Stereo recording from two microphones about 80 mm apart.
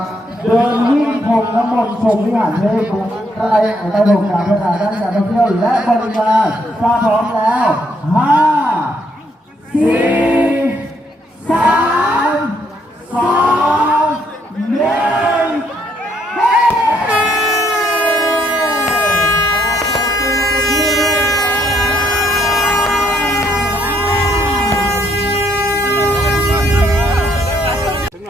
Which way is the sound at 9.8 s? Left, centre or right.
Centre.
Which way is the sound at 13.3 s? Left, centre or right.
Centre.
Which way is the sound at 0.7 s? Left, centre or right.
Centre.